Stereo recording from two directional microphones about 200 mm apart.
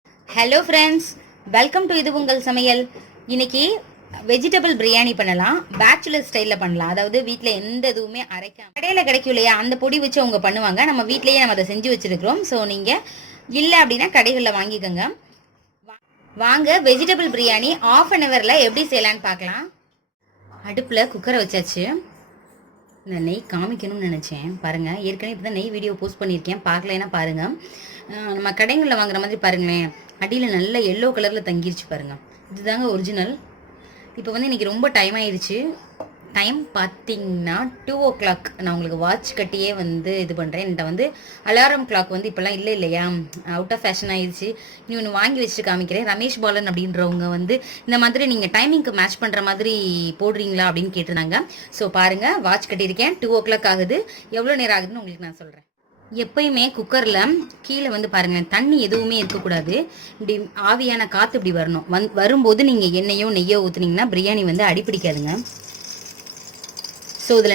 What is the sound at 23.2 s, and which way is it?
A woman's voice, 40° right (ahead or behind).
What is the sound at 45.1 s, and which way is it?
A woman's voice, 50° right (ahead or behind).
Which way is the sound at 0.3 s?
40° right (ahead or behind).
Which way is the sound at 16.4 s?
40° right (ahead or behind).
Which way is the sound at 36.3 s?
50° right (ahead or behind).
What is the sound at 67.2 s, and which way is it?
Speech, 40° right (ahead or behind).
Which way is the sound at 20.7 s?
45° right (ahead or behind).